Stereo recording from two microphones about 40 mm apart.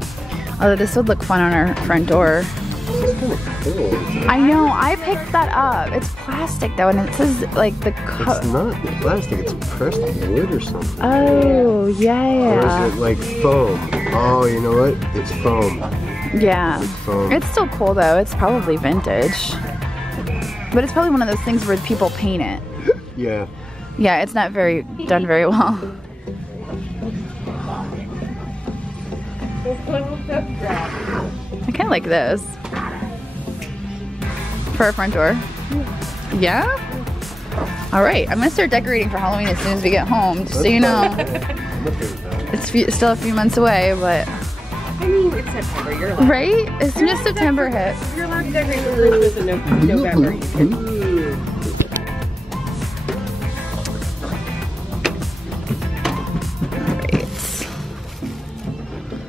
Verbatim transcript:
Although this would look fun on our front door. It's kind of cool. I know, I picked that up. It's plastic though, and it says like the co- It's not plastic, it's pressed wood or something. Oh, yeah. Or is it like foam? Oh, you know what? It's foam. Yeah. It's foam. It's still cool though. It's probably vintage. But it's probably one of those things where people paint it. Yeah. Yeah, it's not very done very well. I kind of like this. For a front door. Yeah? Alright, I'm going to start decorating for Halloween as soon as we get home, just so you know. It's few, still a few months away, but... I mean, it's September, you're allowed. Right? As soon as September hits. You're allowed to decorate for Christmas in November. You can.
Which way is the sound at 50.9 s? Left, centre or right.
Centre.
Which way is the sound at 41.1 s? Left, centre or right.
Right.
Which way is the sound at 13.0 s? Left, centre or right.
Centre.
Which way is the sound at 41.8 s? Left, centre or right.
Centre.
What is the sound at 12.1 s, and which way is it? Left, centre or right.
Speech, left.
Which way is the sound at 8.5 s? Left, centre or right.
Centre.